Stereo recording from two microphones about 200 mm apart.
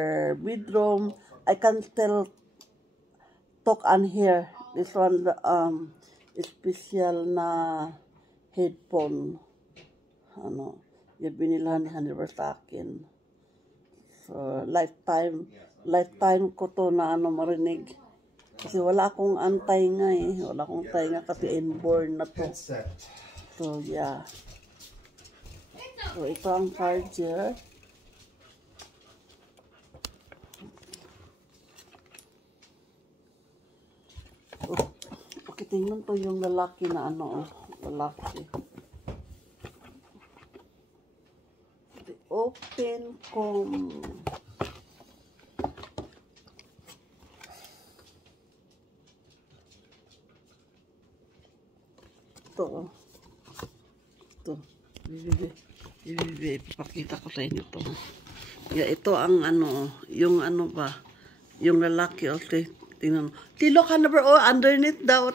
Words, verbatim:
bedroom. I can still talk on here. This one um special na headphone. Ano, yun binilahan ni Haniver sa akin. So, lifetime, lifetime ko to na ano marinig. Kasi wala akong antay nga eh. Wala akong antay nga kasi inborn na to. So, yeah. So, ito ang charger. Oh, okay, tingnan to yung lalaki na ano, lalaki. Open com. Ito. Ito. Bibi. Bibi. Papakita ko sa inyo to. Yeah, ito ang ano, yung ano ba, yung lalaki. Okay. Tingnan mo. Look, Hanover, oh, underneath daw.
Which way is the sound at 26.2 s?
20° right (ahead or behind).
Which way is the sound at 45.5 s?
15° left (ahead or behind).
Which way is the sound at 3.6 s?
15° right (ahead or behind).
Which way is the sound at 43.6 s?
5° right (ahead or behind).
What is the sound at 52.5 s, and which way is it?
Speech, 15° right (ahead or behind).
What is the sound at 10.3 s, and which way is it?
Speech, 15° right (ahead or behind).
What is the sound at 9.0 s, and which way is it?
Speech, 15° right (ahead or behind).